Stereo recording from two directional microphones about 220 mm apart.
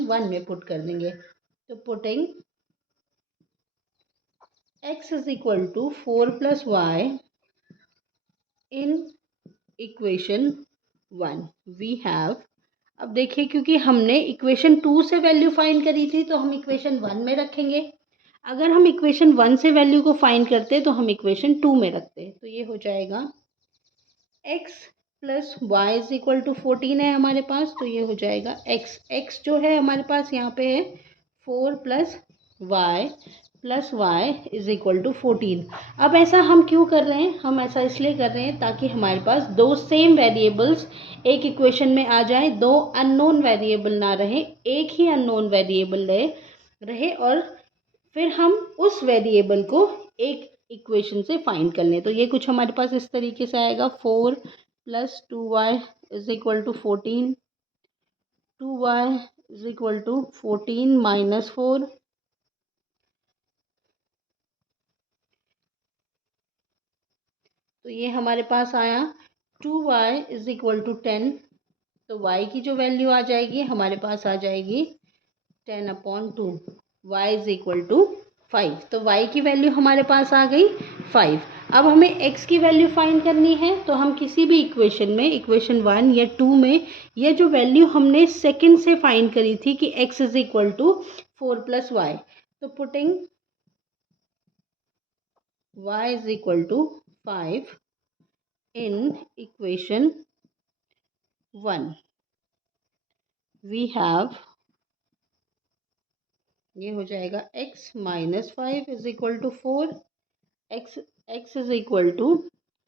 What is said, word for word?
One में put कर देंगे। तो putting x is equal to four plus Y in equation one we have, अब देखिए क्योंकि हमने इक्वेशन टू से वैल्यू फाइंड करी थी तो हम इक्वेशन वन में रखेंगे। अगर हम इक्वेशन वन से वैल्यू को फाइंड करते तो हम इक्वेशन टू में रखते। तो ये हो जाएगा x plus Y is equal to fourteen है हमारे पास, तो ये हो जाएगा x x जो है हमारे पास यहाँ पे है four plus Y plus Y is equal to fourteen. अब ऐसा हम क्यों कर रहे हैं, हम ऐसा इसलिए कर रहे हैं ताकि हमारे पास दो सेम वेरिएबल्स एक इक्वेशन में आ जाए, दो अननोन वेरिएबल ना रहे, एक ही अननोन वेरिएबल रहे रहे और फिर हम उस वेरिएबल को एक इक्वेशन से फाइंड कर लें। तो ये कुछ हमारे पास इस तरीके से आएगा, four plus two Y is equal to fourteen, to Y is equal to fourteen minus four, तो ये हमारे पास आया to Y is equal to ten. तो y की जो वैल्यू आ जाएगी हमारे पास आ जाएगी ten upon two, y is equal to five. तो y की वैल्यू हमारे पास आ गई फाइव। अब हमें x की वैल्यू फाइंड करनी है, तो हम किसी भी इक्वेशन में, इक्वेशन वन या टू में, ये जो वैल्यू हमने सेकंड से फाइंड करी थी कि x is equal to four plus Y, तो putting y is equal to five in equation one we have, ये हो जाएगा x minus five is equal to four, x x is equal to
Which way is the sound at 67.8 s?
40° right (ahead or behind).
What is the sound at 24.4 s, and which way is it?
A woman's voice, 45° right (ahead or behind).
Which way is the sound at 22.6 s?
40° right (ahead or behind).